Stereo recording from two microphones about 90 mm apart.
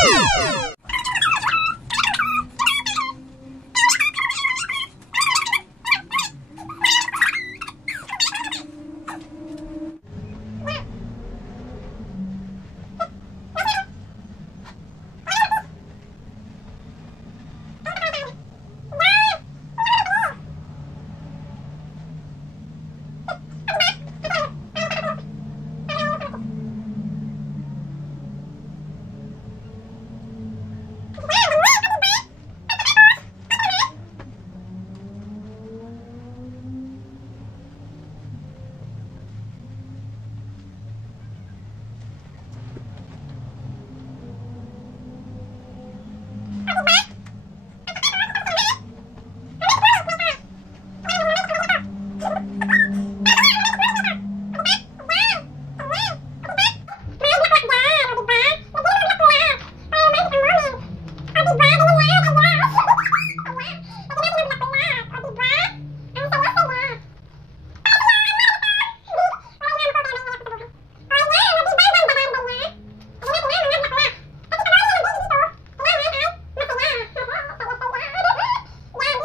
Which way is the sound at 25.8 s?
5° right (ahead or behind).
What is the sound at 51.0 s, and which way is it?
Cat, 10° left (ahead or behind).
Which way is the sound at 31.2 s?
5° left (ahead or behind).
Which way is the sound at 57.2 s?
5° left (ahead or behind).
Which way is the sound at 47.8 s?
20° left (ahead or behind).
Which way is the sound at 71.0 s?
25° left (ahead or behind).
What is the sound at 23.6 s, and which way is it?
Cat, 20° left (ahead or behind).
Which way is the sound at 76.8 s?
30° left (ahead or behind).